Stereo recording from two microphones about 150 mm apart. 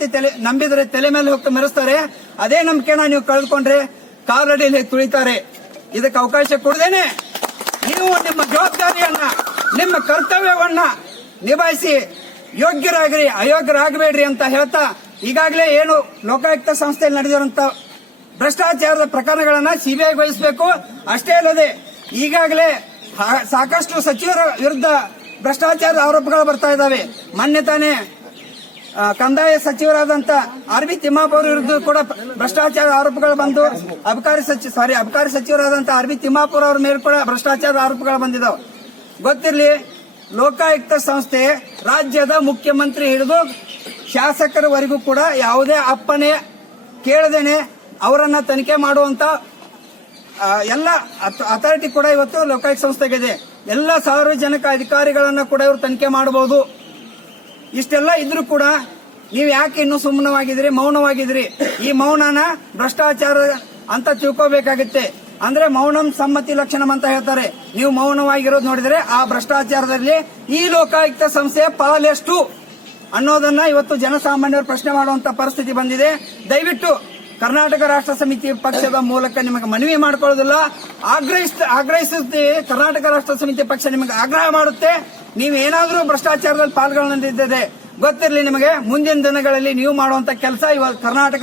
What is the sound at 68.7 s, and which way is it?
A man's voice, 10° left (ahead or behind).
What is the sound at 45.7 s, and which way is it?
A man's voice, 15° left (ahead or behind).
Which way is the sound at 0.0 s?
15° left (ahead or behind).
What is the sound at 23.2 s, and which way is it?
A man's voice, 15° left (ahead or behind).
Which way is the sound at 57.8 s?
15° left (ahead or behind).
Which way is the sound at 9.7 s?
10° left (ahead or behind).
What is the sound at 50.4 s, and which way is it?
A man's voice, 15° left (ahead or behind).